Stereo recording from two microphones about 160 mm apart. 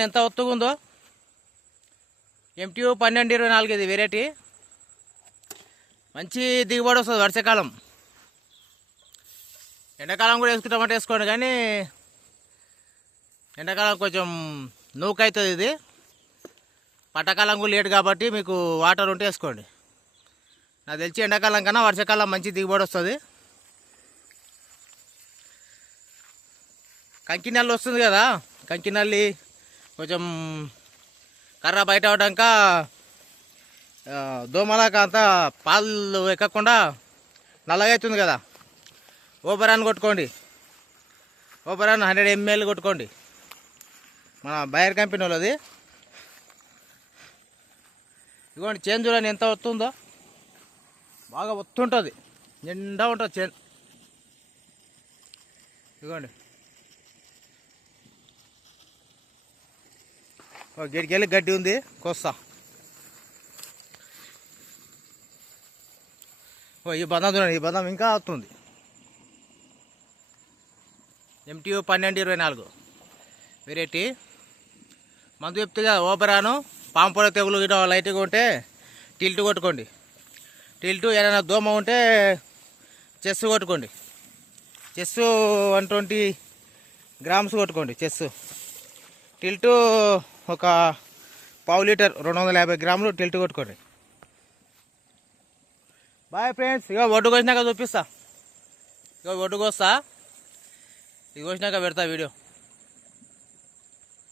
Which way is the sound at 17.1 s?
Centre (ahead or behind).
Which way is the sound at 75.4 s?
5° right (ahead or behind).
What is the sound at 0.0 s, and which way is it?
A man's voice, 5° right (ahead or behind).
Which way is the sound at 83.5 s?
Centre (ahead or behind).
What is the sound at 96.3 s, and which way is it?
Speech, 15° left (ahead or behind).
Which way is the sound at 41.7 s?
Centre (ahead or behind).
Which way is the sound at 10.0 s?
5° right (ahead or behind).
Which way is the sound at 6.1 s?
5° right (ahead or behind).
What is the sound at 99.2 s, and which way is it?
Speech, 5° right (ahead or behind).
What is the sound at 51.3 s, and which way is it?
A man's voice, 5° left (ahead or behind).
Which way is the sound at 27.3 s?
5° right (ahead or behind).